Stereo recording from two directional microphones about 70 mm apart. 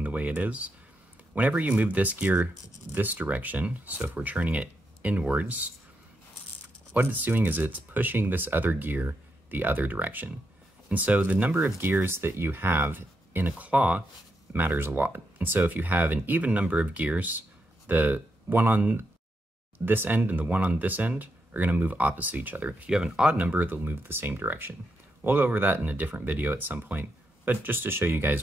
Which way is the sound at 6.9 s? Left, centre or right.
Right.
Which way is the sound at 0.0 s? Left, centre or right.
Right.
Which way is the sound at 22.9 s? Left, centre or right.
Centre.